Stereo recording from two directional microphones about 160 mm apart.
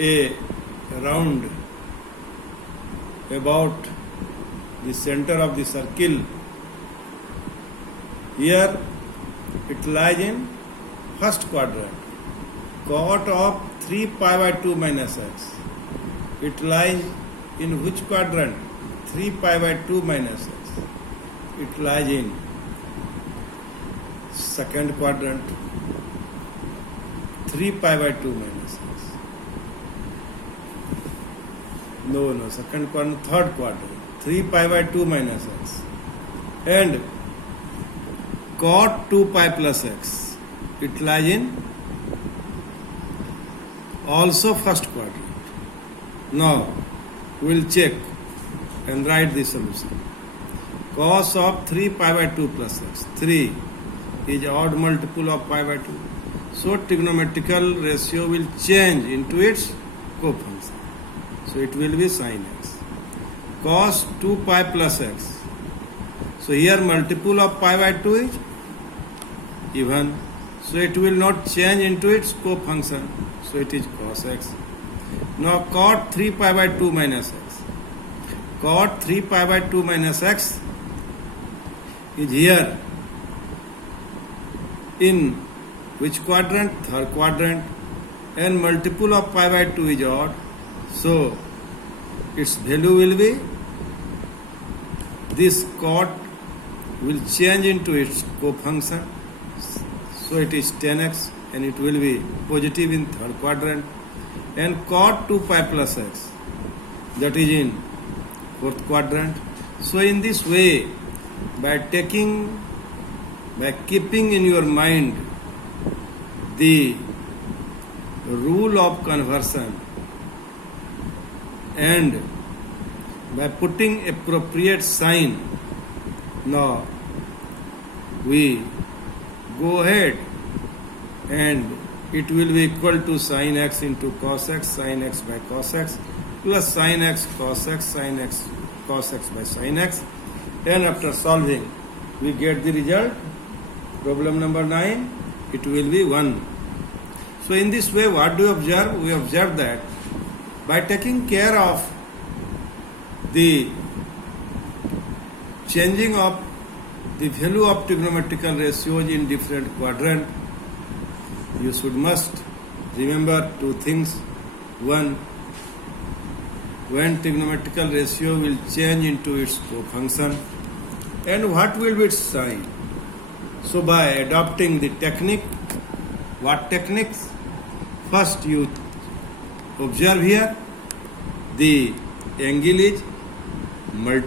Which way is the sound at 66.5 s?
70° left (ahead or behind).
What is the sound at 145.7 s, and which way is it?
Speech, 70° left (ahead or behind).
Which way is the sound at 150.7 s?
70° left (ahead or behind).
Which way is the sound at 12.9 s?
50° left (ahead or behind).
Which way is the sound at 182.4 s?
85° left.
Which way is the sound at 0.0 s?
55° left (ahead or behind).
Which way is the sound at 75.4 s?
70° left (ahead or behind).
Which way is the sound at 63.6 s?
75° left (ahead or behind).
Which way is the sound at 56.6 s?
65° left (ahead or behind).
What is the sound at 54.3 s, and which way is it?
Speech, 65° left (ahead or behind).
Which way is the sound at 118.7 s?
65° left (ahead or behind).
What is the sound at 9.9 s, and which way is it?
Speech, 50° left (ahead or behind).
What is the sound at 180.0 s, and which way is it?
Speech, 70° left (ahead or behind).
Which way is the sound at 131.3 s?
75° left (ahead or behind).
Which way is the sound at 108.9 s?
70° left (ahead or behind).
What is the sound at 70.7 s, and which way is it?
Speech, 80° left.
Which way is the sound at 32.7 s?
55° left (ahead or behind).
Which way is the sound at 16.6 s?
50° left (ahead or behind).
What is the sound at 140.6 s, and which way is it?
A man's voice, 60° left (ahead or behind).